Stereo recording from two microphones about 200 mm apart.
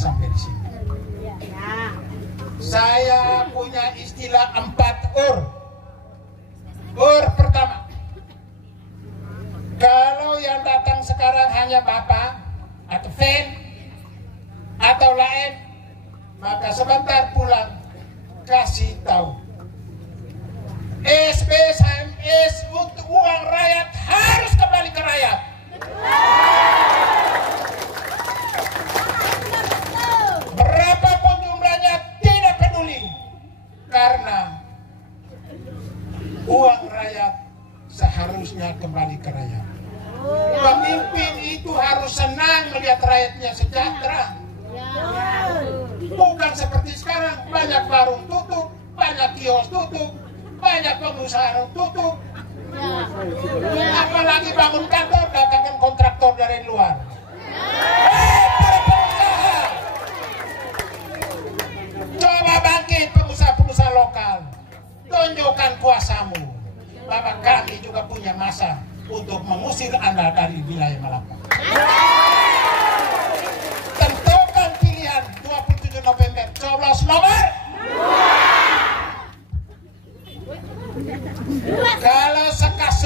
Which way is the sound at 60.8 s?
40° right (ahead or behind).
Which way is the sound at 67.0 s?
45° left (ahead or behind).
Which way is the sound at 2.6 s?
50° left (ahead or behind).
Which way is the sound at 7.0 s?
45° left (ahead or behind).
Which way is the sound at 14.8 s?
45° left (ahead or behind).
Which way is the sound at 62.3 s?
45° left (ahead or behind).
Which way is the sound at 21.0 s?
45° left (ahead or behind).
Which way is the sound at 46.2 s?
45° left (ahead or behind).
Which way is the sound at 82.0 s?
50° left (ahead or behind).